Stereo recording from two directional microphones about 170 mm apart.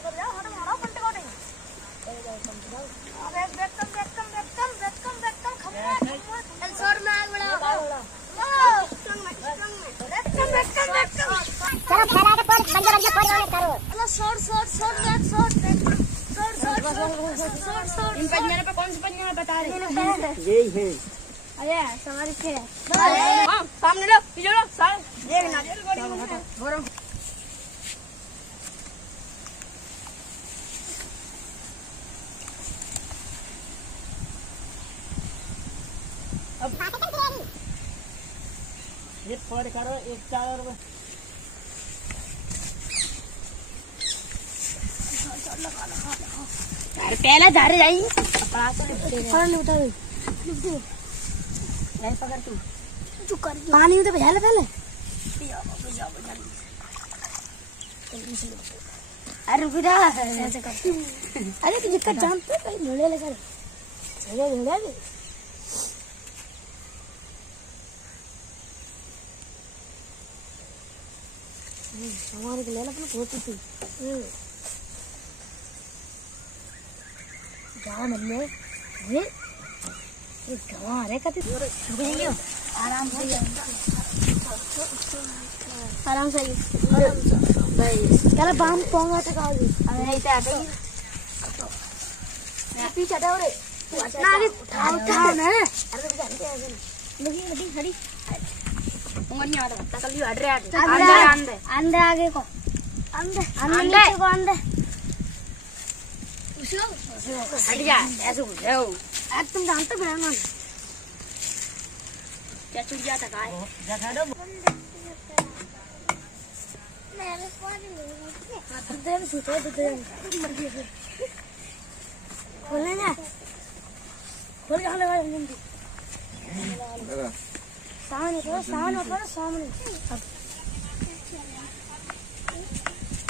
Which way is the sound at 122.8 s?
5° left (ahead or behind).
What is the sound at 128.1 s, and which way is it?
Speech, 10° left (ahead or behind).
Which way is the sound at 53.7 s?
75° right (ahead or behind).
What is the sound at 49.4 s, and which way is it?
Speech, 70° right (ahead or behind).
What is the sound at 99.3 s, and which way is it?
Speech, 20° left (ahead or behind).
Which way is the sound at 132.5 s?
5° left (ahead or behind).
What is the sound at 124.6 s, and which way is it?
Speech, 10° left (ahead or behind).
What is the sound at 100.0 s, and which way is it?
Speech, 5° left (ahead or behind).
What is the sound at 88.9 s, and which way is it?
Speech, 15° right (ahead or behind).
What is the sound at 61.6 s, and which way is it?
Speech, 55° right (ahead or behind).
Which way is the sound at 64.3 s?
15° right (ahead or behind).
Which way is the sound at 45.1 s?
Centre (ahead or behind).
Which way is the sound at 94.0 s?
5° left (ahead or behind).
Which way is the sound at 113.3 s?
5° left (ahead or behind).